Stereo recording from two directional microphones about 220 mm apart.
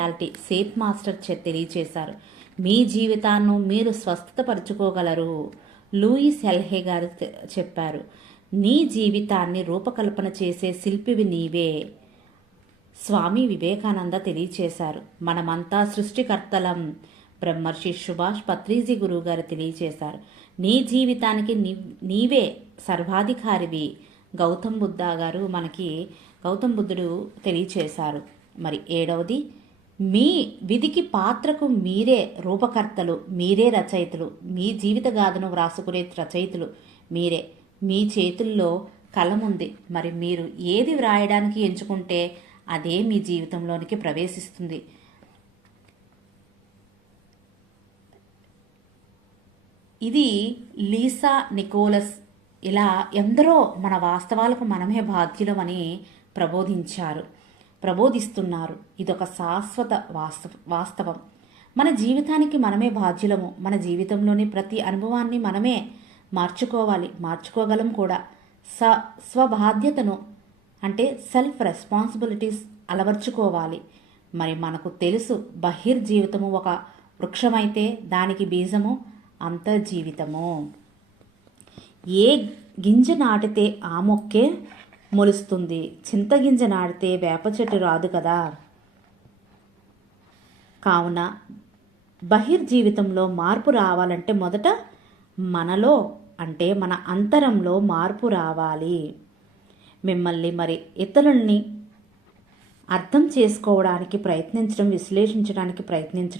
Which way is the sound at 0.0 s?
25° right (ahead or behind).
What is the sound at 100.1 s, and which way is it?
A woman's voice, 25° right (ahead or behind).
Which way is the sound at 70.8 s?
30° right (ahead or behind).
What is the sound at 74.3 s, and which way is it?
Speech, 30° right (ahead or behind).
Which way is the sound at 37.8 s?
20° right (ahead or behind).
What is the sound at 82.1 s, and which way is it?
Speech, 25° right (ahead or behind).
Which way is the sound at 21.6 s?
25° right (ahead or behind).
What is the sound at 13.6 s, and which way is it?
A woman's voice, 25° right (ahead or behind).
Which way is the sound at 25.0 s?
25° right (ahead or behind).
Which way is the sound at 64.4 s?
30° right (ahead or behind).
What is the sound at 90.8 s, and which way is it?
A woman's voice, 25° right (ahead or behind).